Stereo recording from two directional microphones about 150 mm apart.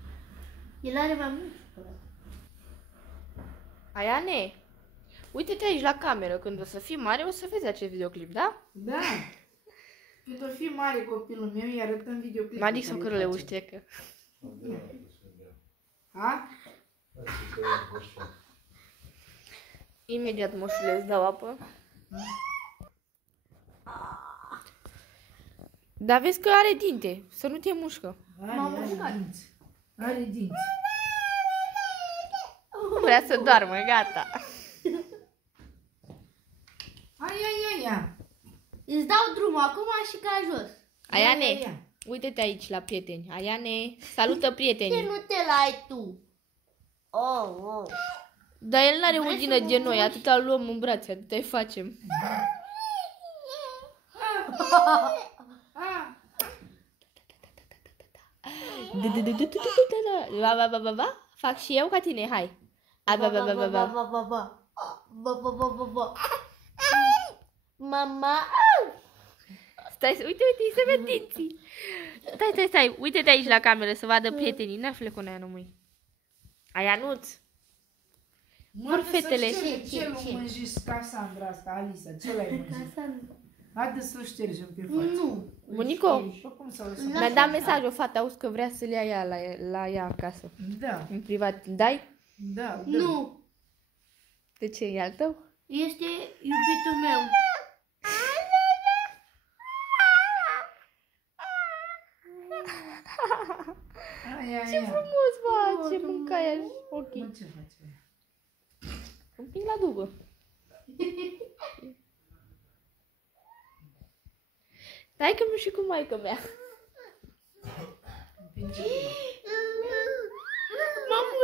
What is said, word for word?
E l-are mai mult ciocolată. Aia ne? Uite-te aici la cameră, când o să fii mare o să vezi acest videoclip, da? Da. Când o fi mare copilul meu, îi arătăm videoclipul. Madic sau cărule uștecă. Ha? Imediat, moșule, îți dau apă. Dar vezi că are dinte, să nu te mușcă. Are, are dinți. Are dinți. Vrea să doarmă, gata. Ai, ai, ai, ai. Îți dau drumul acum și ca jos. Aiane, uite-te aici la prieteni. Aiane, salută prietenii. Ce Nutella ai tu? Oh, oh. Dar el n-are udină de noi, atâta îl luăm în brațe, atâta îi facem. Ba, ba, ba, ba, ba. Fac și eu ca tine, hai. Ba, ba, ba, ba, ba. Ba, ba, ba, ba, ba. Mama. Stai, uite, uite, să văd dinții. Stai, stai, stai, uite-te aici la cameră să vadă prietenii. N-a flecul aia numai. Aia nu-ți. Vor fetele. Ce l-a mânjit Cassandra asta, Alisa? Ce l-ai mânjit? Haide să-l ștergem pe față. Nu. Bunico, mi-a dat mesaj o fată, auzi că vrea să-l ia ea la, la ea acasă. Da. În privat. Dai? Da, da. Nu. De ce? E al tău? Este iubitul meu. Aia, ce aia. Frumos face, oh, mâncaia ochii. Mă, ce face aia? Împing la dubă. Stai că nu și cu maică mea. Mamă!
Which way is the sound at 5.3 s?
Centre (ahead or behind).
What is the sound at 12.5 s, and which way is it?
Speech, 5° left (ahead or behind).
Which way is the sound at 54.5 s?
Centre (ahead or behind).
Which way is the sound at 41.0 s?
45° left (ahead or behind).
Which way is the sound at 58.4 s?
40° left (ahead or behind).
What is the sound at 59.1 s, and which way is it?
A woman's voice, 45° left (ahead or behind).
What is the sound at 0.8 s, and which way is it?
A woman's voice, 15° right (ahead or behind).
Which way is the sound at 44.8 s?
Centre (ahead or behind).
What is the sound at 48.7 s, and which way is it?
A woman's voice, 35° left (ahead or behind).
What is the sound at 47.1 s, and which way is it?
Speech, 10° right (ahead or behind).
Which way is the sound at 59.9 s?
40° left (ahead or behind).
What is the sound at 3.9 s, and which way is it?
A woman's voice, 20° left (ahead or behind).